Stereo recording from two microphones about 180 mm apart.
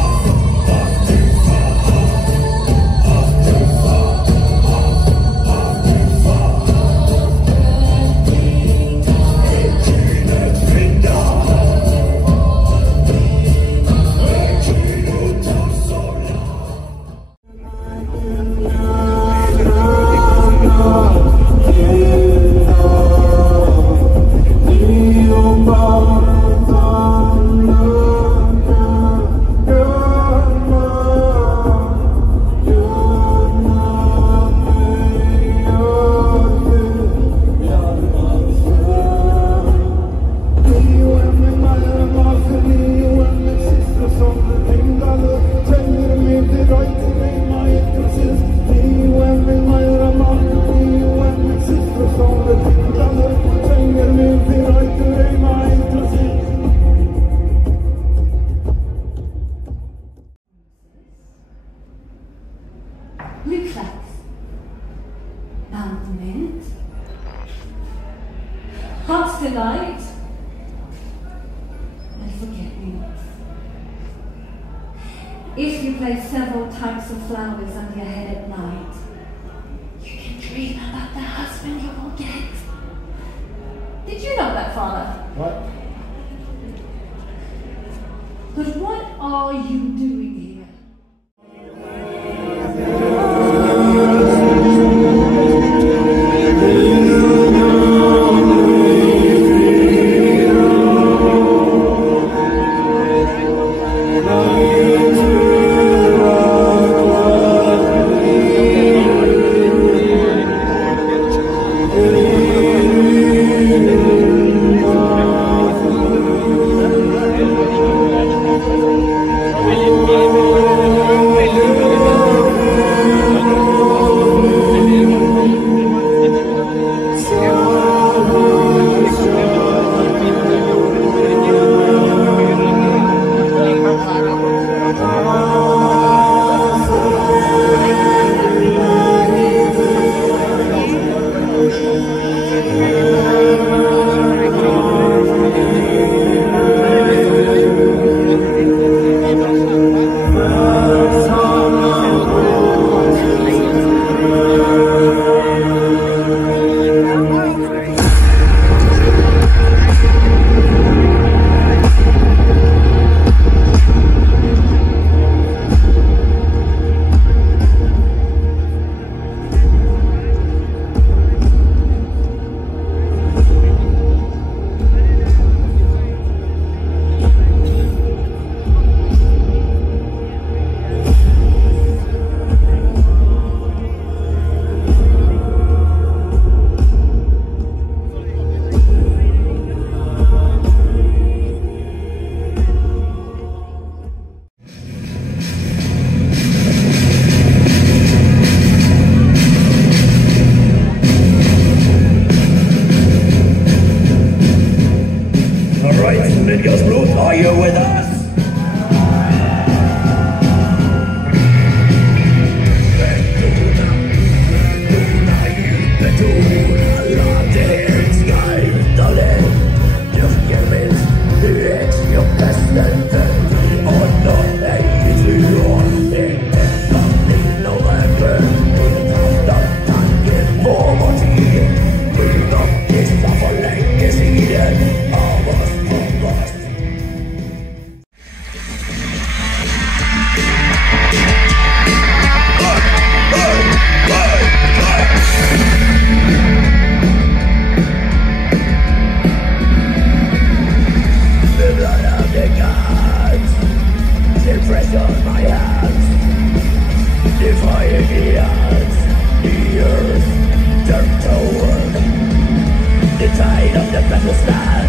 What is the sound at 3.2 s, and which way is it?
Music, 25° right (ahead or behind).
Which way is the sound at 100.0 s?
10° right (ahead or behind).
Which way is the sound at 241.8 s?
5° right (ahead or behind).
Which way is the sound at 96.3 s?
10° right (ahead or behind).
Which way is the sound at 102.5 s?
30° right (ahead or behind).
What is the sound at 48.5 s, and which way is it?
Music, 30° right (ahead or behind).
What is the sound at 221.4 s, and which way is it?
Music, 25° right (ahead or behind).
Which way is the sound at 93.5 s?
25° right (ahead or behind).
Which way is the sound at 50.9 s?
5° right (ahead or behind).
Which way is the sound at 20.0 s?
5° right (ahead or behind).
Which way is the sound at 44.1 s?
5° right (ahead or behind).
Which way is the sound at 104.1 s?
10° right (ahead or behind).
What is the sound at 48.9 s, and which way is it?
Music, 10° right (ahead or behind).